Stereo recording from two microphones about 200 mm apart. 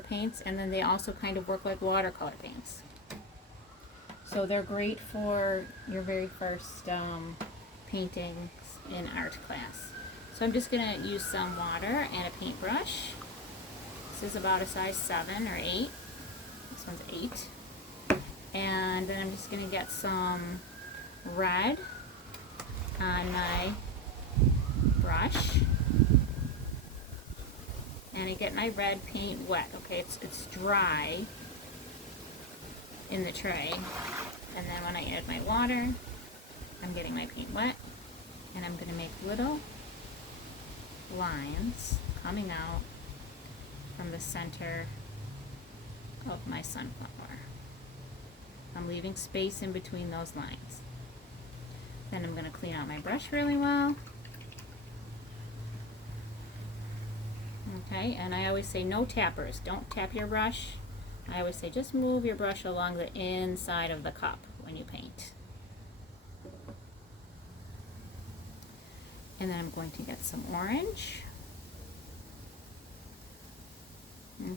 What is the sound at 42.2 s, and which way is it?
A woman's voice, 55° left (ahead or behind).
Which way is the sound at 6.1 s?
35° left (ahead or behind).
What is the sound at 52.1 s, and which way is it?
A woman's voice, 60° left (ahead or behind).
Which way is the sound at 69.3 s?
60° left (ahead or behind).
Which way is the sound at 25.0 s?
60° left (ahead or behind).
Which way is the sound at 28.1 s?
55° left (ahead or behind).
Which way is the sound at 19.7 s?
55° left (ahead or behind).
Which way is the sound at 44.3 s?
60° left (ahead or behind).